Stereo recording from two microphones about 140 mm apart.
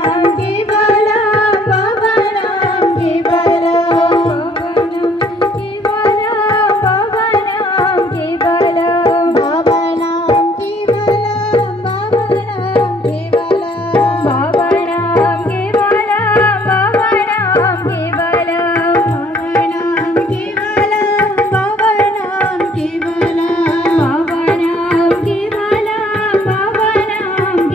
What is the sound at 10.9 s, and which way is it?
Tabla, 40° left (ahead or behind).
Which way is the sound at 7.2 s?
40° left (ahead or behind).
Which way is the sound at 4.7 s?
35° left (ahead or behind).